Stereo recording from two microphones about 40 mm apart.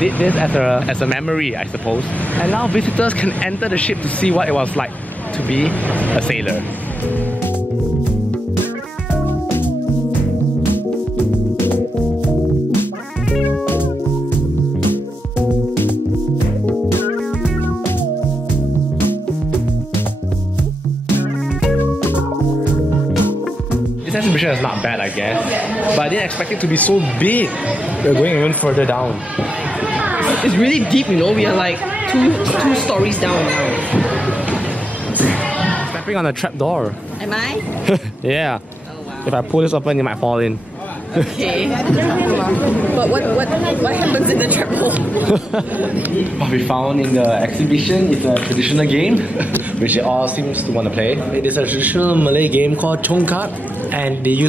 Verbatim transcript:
This as a, as a memory, I suppose. And now visitors can enter the ship to see what it was like to be a sailor. This exhibition is not bad, I guess, but I didn't expect it to be so big. We're going even further down. It's really deep, you know. We are like two two stories down now. Stepping on a trapdoor. Am I? Yeah. Oh wow. If I pull this open, you might fall in. Okay. But what what what happens in the trapdoor? What we found in the exhibition is a traditional game, which all seems to want to play. It is a traditional Malay game called Congkak, and they use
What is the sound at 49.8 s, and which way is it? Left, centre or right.
A man's voice, right.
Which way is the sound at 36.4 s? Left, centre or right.
Centre.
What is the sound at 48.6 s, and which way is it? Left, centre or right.
Speech, right.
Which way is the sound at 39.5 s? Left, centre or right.
Right.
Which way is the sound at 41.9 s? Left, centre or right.
Right.